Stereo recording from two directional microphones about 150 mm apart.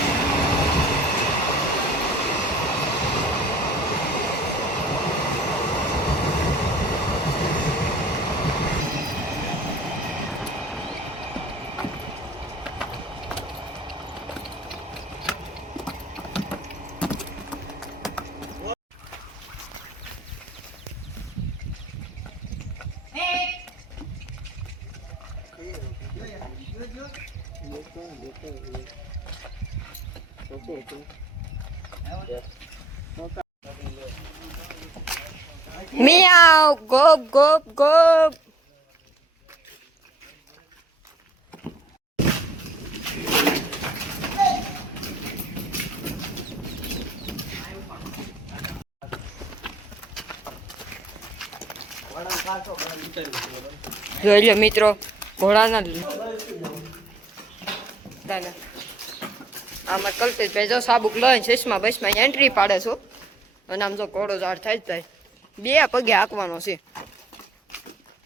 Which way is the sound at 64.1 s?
5° left (ahead or behind).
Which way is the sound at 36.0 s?
20° left (ahead or behind).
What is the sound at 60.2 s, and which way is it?
A woman's voice, 10° left (ahead or behind).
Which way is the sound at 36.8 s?
15° left (ahead or behind).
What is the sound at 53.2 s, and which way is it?
Speech, 40° right (ahead or behind).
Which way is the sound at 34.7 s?
5° right (ahead or behind).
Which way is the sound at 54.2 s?
15° left (ahead or behind).